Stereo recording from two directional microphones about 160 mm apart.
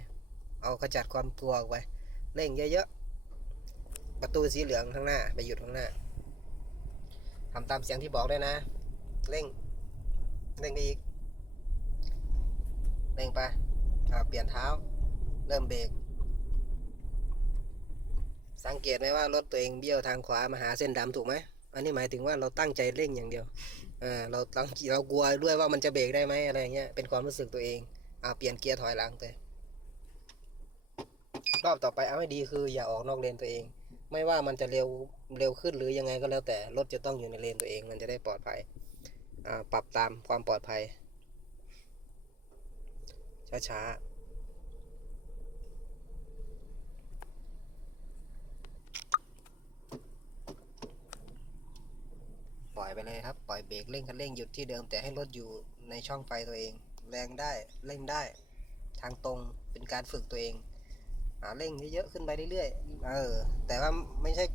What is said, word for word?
เอาขจัดความกลัวออกไปเร่งเยอะๆประตูสีเหลืองข้างหน้าไปหยุดข้างหน้าทำตามเสียงที่บอกด้วยนะเร่งเร่งไปอีกเร่งไปเอาเปลี่ยนเท้าเริ่มเบรกสังเกตไหมว่ารถตัวเองเบี้ยวทางขวามาหาเส้นดำถูกไหมอันนี้หมายถึงว่าเราตั้งใจเร่งอย่างเดียวเออเราตั้งเรากลัวด้วยว่ามันจะเบรกได้ไหมอะไรเงี้ยเป็นความรู้สึกตัวเองเอาเปลี่ยนเกียร์ถอยหลังไปรอบต่อไปเอาให้ดีคืออย่าออกนอกเลนตัวเองไม่ว่ามันจะเร็วเร็วขึ้นหรือยังไงก็แล้วแต่รถจะต้องอยู่ในเลนตัวเองมันจะได้ปลอดภัยอ่าปรับตามความปลอดภัยช้าๆปล่อยไปเลยครับปล่อยเบรกเร่งคันเร่งหยุดที่เดิมแต่ให้รถอยู่ในช่องไฟตัวเองแรงได้เร่งได้ทางตรงเป็นการฝึกตัวเองเร่งเยอะๆขึ้นไปเรื่อยๆเออแต่ว่าไม่ใช่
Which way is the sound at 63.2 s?
20° left (ahead or behind).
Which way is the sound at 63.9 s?
5° left (ahead or behind).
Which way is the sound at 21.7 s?
85° right.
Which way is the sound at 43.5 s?
55° right (ahead or behind).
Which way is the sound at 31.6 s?
30° right (ahead or behind).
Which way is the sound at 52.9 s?
10° right (ahead or behind).